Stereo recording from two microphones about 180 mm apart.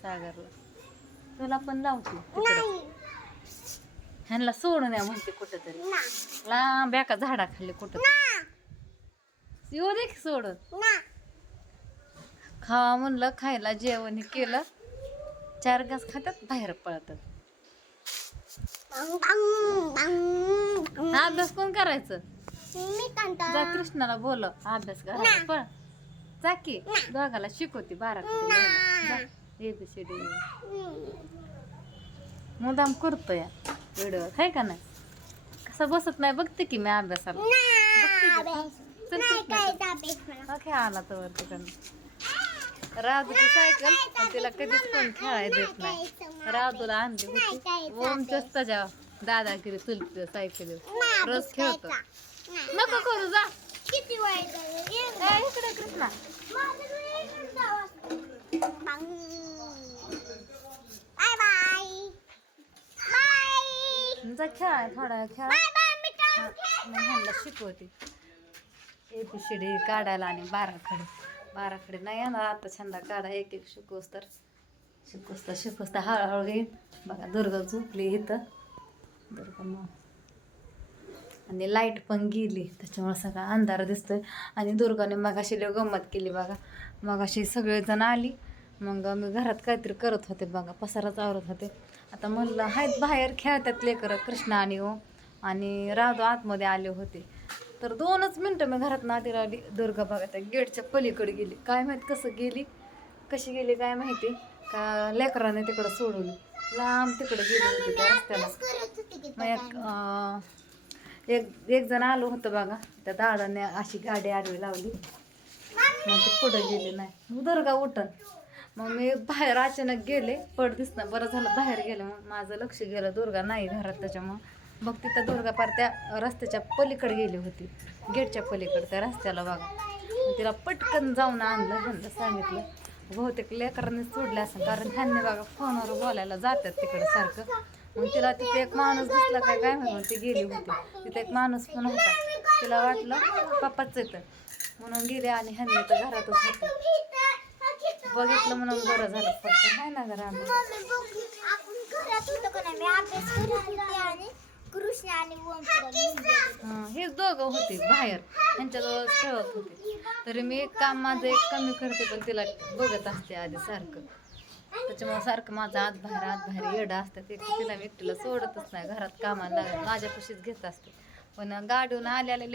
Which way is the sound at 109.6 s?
5° left (ahead or behind).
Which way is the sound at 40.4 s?
10° right (ahead or behind).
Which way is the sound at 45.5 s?
35° left (ahead or behind).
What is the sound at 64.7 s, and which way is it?
A child's voice, 20° right (ahead or behind).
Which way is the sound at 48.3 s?
5° right (ahead or behind).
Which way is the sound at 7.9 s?
10° left (ahead or behind).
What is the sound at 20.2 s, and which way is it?
Baby cry, 20° left (ahead or behind).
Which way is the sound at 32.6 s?
15° right (ahead or behind).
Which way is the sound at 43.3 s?
40° left (ahead or behind).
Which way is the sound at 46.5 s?
5° left (ahead or behind).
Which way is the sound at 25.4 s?
5° right (ahead or behind).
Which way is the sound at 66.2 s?
30° left (ahead or behind).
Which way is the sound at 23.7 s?
15° right (ahead or behind).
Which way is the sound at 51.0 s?
15° left (ahead or behind).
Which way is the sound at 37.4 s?
45° left (ahead or behind).